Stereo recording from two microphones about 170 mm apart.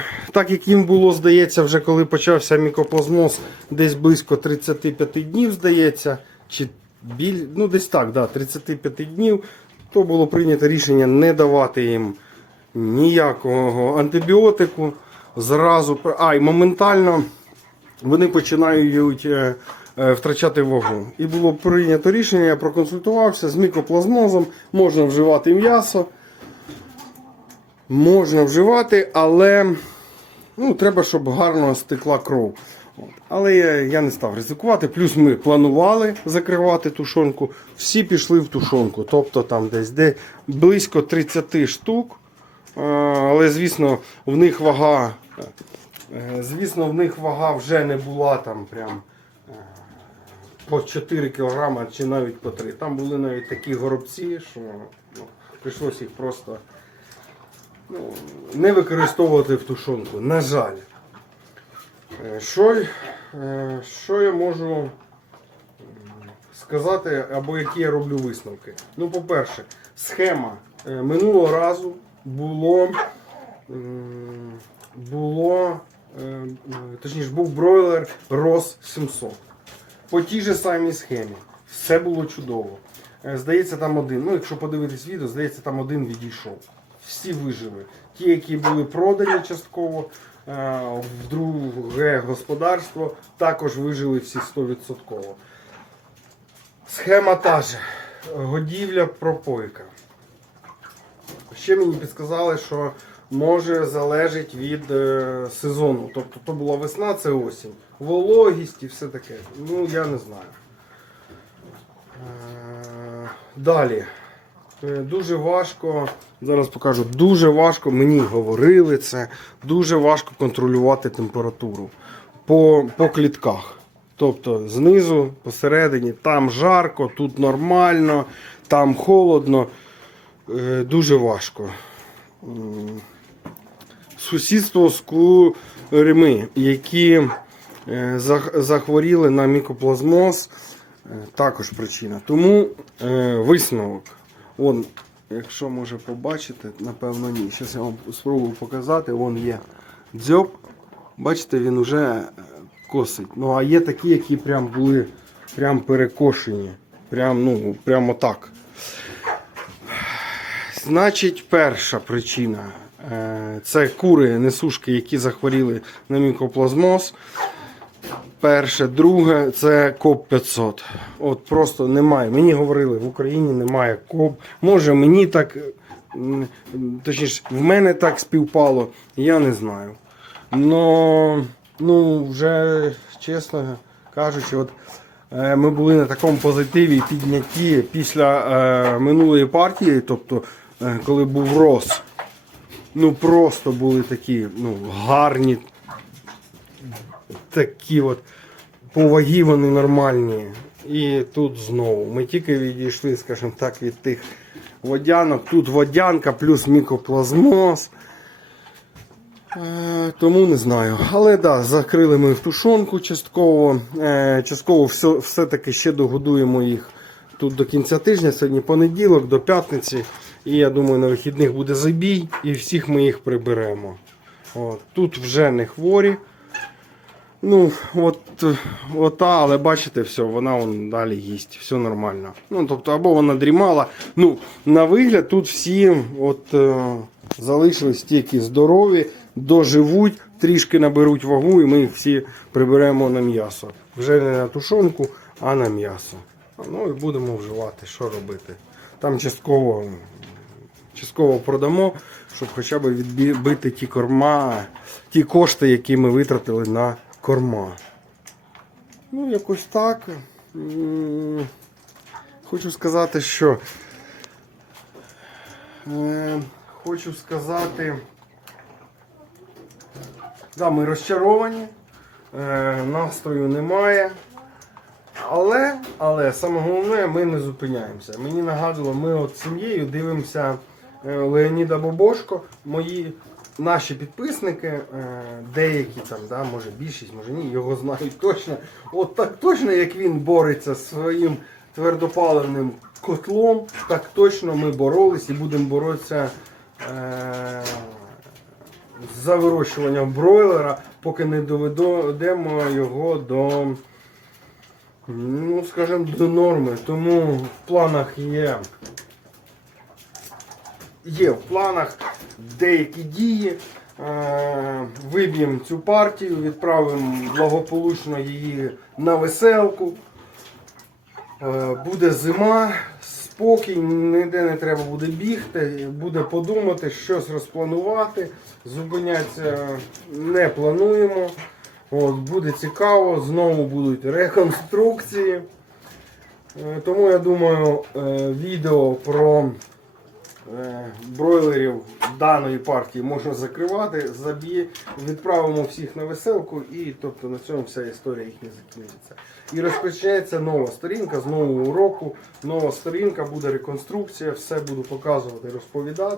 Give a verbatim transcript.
так як їм було, здається, вже коли почався мікоплазмоз, десь близько тридцять п'ять днів, здається, чи біль... ну десь так, да, тридцять п'ять днів, то було прийнято рішення не давати їм ніякого антибіотику. Зразу, а й моментально вони починають е, е, втрачати вагу. І було прийнято рішення, я проконсультувався з мікоплазмозом, можна вживати м'ясо, можна вживати, але ну, треба, щоб гарно стекла кров. От. Але я, я не став ризикувати, плюс ми планували закривати тушонку, всі пішли в тушонку, тобто там десь де близько тридцять штук, але звісно в них вага, звісно в них вага вже не була там прям по чотири кілограми чи навіть по три, там були навіть такі горобці, що ну, прийшлося їх просто ну, не використовувати в тушонку, на жаль. Що, що я можу сказати, або які я роблю висновки? Ну, по-перше, схема минулого разу було, було точніше, був бройлер Рос сімсот. По тій же самій схемі. Все було чудово. Здається, там один, ну якщо подивитись відео, здається, там один відійшов. Всі вижили. Ті, які були продані частково в друге господарство, також вижили всі сто відсотків. Схема та ж. Годівля, пропойка. Ще мені підказали, що може залежить від е, сезону. Тобто то була весна, це осінь. Вологість і все таке. Ну, я не знаю. Е, далі. Дуже важко, зараз покажу, дуже важко, мені говорили це, дуже важко контролювати температуру по, по клітках. Тобто знизу, посередині, там жарко, тут нормально, там холодно, дуже важко. Сусідство з курми, які захворіли на мікоплазмоз, також причина. Тому висновок. Вон, якщо може побачити, напевно ні. Зараз я вам спробую показати. Вон є дзьоб. Бачите, він вже косить. Ну, а є такі, які прям були прям перекошені. Прям, ну, прямо так. Значить, перша причина. Це кури, несушки, які захворіли на мікоплазмоз. Перше, друге, це коп п'ятсот. От просто немає. Мені говорили, в Україні немає коп. Може мені так, точніше, в мене так співпало, я не знаю. Но, ну, вже, чесно кажучи, от ми були на такому позитиві і піднятті після е, минулої партії, тобто, е, коли був Рос. Ну, просто були такі, ну, гарні такі от по вагі вони нормальні. І тут знову. Ми тільки відійшли, скажімо так, від тих водянок. Тут водянка плюс мікоплазмоз. Е, тому не знаю. Але да, закрили ми в тушонку частково. Е, частково все, все-таки ще догодуємо їх тут до кінця тижня. Сьогодні понеділок, до п'ятниці. І я думаю, на вихідних буде забій. І всіх ми їх приберемо. От. Тут вже не хворі. Ну, от, от та, але бачите, все, вона вон далі їсть, все нормально. Ну, тобто, або вона дрімала. Ну, на вигляд тут всі от, е, залишились ті, які здорові, доживуть, трішки наберуть вагу і ми їх всі приберемо на м'ясо. Вже не на тушонку, а на м'ясо. Ну і будемо вживати, що робити. Там частково, частково продамо, щоб хоча б відбити ті корма, ті кошти, які ми витратили на корма. Ну, якось так. Хочу сказати, що е, хочу сказати, да, ми розчаровані, е, настрою немає, але, але саме головне, ми не зупиняємося. Мені нагадувало, ми от сім'єю дивимося е, Леоніда Бобошко, мої наші підписники, деякі там, да, може більшість, може ні, його знають точно. От так точно, як він бореться зі своїм твердопаливним котлом, так точно ми боролись і будемо боротися е за вирощуванням бройлера, поки не доведемо його до, ну, скажімо, до норми. Тому в планах є, є в планах деякі дії. Виб'ємо цю партію, відправимо благополучно її на веселку. Буде зима, спокій, ніде не треба буде бігти, буде подумати, щось розпланувати. Зупинятися не плануємо. От, буде цікаво, знову будуть реконструкції. Тому я думаю, відео про бройлерів даної партії можна закривати, заб'є, відправимо всіх на веселку і тобто на цьому вся історія їхня закінчиться. І розпочнеться нова сторінка з нового року, нова сторінка, буде реконструкція, все буду показувати, розповідати.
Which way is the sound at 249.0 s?
20° left (ahead or behind).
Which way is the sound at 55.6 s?
5° left (ahead or behind).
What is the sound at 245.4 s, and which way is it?
Speech, 10° left (ahead or behind).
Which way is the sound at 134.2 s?
10° left (ahead or behind).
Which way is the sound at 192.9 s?
10° right (ahead or behind).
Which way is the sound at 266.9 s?
5° left (ahead or behind).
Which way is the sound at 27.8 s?
25° left (ahead or behind).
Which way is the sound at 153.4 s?
15° left (ahead or behind).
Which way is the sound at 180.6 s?
10° right (ahead or behind).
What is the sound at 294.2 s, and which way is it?
Speech, 15° left (ahead or behind).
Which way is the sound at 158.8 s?
5° left (ahead or behind).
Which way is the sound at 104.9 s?
20° left (ahead or behind).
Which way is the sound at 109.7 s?
10° left (ahead or behind).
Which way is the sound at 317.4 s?
15° left (ahead or behind).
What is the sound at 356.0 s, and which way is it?
Speech, 25° left (ahead or behind).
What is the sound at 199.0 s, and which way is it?
Speech, 15° left (ahead or behind).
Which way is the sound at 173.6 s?
5° right (ahead or behind).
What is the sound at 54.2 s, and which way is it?
Speech, 15° left (ahead or behind).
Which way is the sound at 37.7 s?
25° right (ahead or behind).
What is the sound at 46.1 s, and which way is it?
Speech, 65° left (ahead or behind).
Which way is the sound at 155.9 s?
10° left (ahead or behind).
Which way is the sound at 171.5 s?
20° right (ahead or behind).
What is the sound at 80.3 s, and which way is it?
Speech, centre (ahead or behind).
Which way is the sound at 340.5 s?
10° left (ahead or behind).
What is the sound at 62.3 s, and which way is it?
Speech, 5° left (ahead or behind).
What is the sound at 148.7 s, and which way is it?
Speech, 20° left (ahead or behind).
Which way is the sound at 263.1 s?
5° right (ahead or behind).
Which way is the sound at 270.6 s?
10° left (ahead or behind).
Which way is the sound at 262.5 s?
30° left (ahead or behind).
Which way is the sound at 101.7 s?
10° left (ahead or behind).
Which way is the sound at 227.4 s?
20° right (ahead or behind).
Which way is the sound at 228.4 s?
Centre (ahead or behind).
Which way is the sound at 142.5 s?
5° left (ahead or behind).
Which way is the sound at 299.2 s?
10° left (ahead or behind).